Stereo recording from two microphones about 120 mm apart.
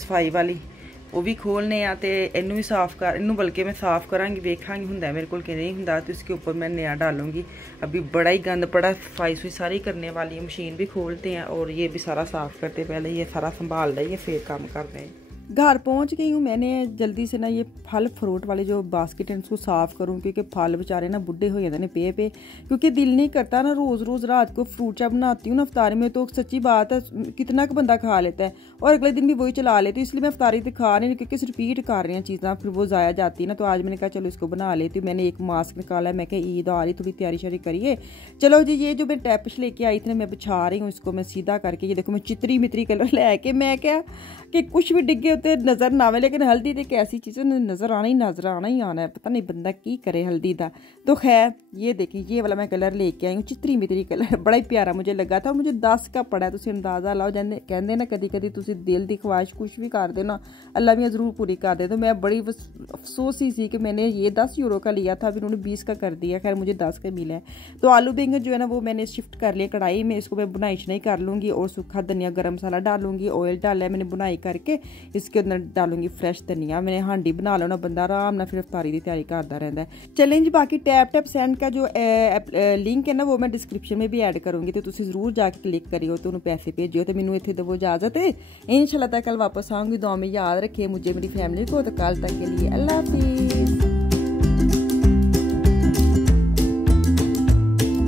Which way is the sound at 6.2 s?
25° right (ahead or behind).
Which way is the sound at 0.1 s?
20° right (ahead or behind).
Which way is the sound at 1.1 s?
10° right (ahead or behind).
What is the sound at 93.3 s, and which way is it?
Music, centre (ahead or behind).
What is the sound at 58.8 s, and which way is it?
A woman's voice, 40° left (ahead or behind).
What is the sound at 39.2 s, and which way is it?
Speech, 45° left (ahead or behind).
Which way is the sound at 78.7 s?
45° left (ahead or behind).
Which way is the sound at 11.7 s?
10° right (ahead or behind).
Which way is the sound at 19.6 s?
45° left (ahead or behind).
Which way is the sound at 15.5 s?
50° left (ahead or behind).